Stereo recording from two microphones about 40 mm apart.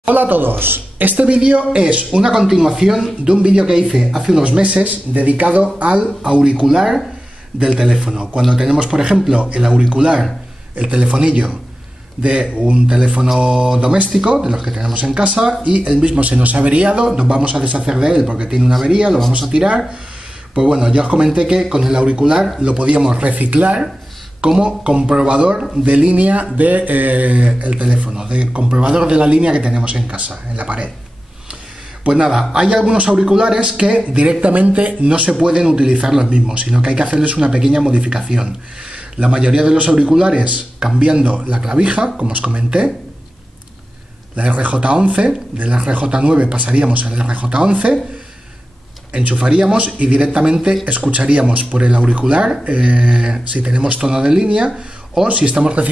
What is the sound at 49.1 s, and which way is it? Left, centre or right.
Speech, right.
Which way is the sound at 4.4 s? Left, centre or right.
Right.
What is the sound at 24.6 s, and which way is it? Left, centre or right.
Speech, right.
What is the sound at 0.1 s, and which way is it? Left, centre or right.
Speech, right.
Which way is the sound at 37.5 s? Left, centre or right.
Right.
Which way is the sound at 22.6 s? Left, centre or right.
Right.